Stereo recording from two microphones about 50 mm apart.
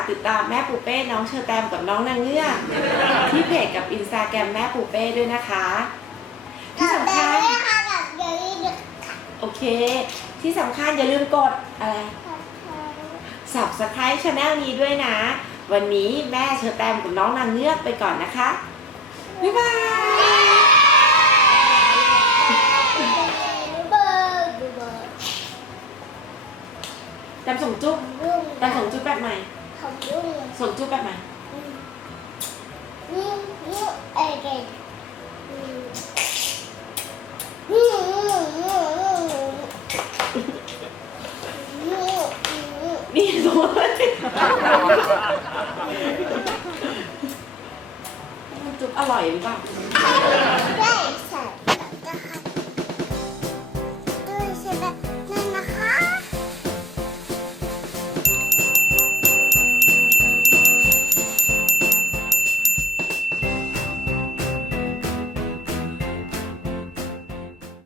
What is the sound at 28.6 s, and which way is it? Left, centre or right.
A woman's voice, centre.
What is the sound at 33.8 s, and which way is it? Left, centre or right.
Child singing, centre.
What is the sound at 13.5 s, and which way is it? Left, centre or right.
A woman's voice, centre.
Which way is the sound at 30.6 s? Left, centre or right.
Centre.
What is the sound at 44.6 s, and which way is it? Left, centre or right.
Speech, centre.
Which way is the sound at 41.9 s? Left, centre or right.
Centre.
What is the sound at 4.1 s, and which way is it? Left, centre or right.
A woman's voice, centre.